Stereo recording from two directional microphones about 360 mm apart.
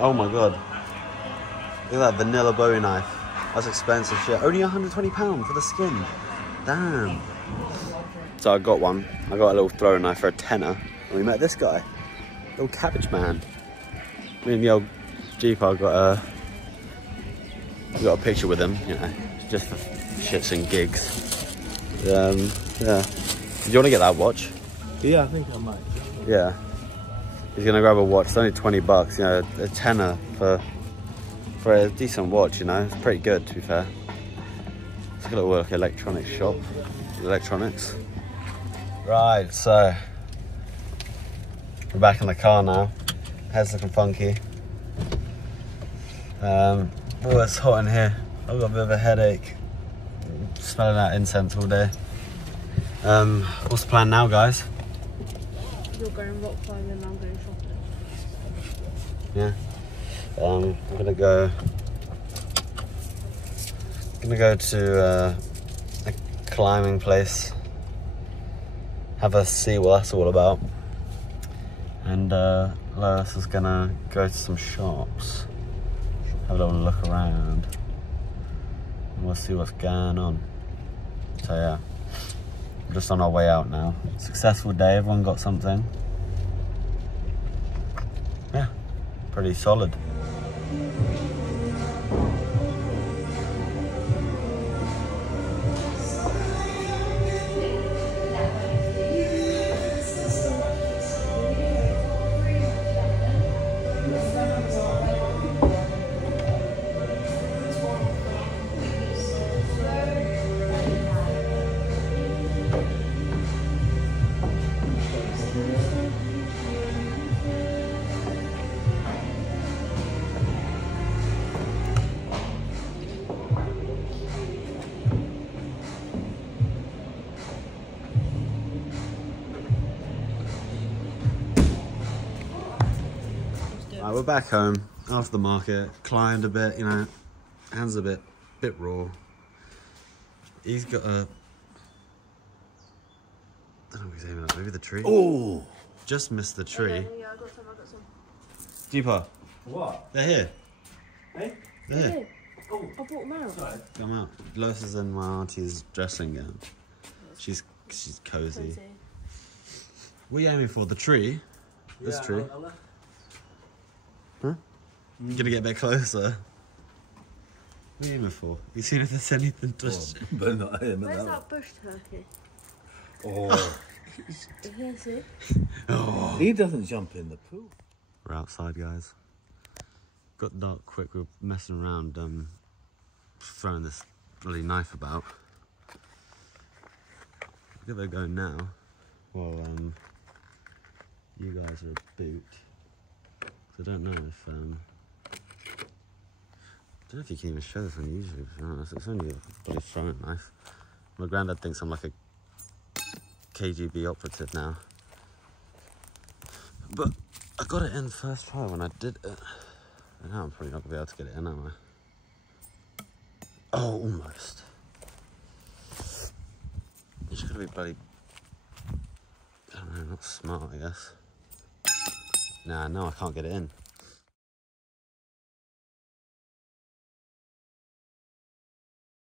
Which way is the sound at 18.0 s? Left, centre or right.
Centre.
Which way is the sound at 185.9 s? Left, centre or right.
Centre.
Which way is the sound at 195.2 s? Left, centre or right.
Right.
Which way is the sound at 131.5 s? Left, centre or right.
Centre.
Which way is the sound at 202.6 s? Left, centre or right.
Centre.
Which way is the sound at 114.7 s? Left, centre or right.
Centre.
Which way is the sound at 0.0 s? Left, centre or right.
Centre.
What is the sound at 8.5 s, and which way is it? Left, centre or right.
Speech, centre.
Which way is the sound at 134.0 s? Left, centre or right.
Centre.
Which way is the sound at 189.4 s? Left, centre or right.
Right.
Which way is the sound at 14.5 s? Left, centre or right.
Centre.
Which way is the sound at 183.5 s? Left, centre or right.
Centre.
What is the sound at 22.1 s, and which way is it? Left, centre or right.
Speech, centre.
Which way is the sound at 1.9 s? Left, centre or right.
Centre.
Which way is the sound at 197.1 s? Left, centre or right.
Centre.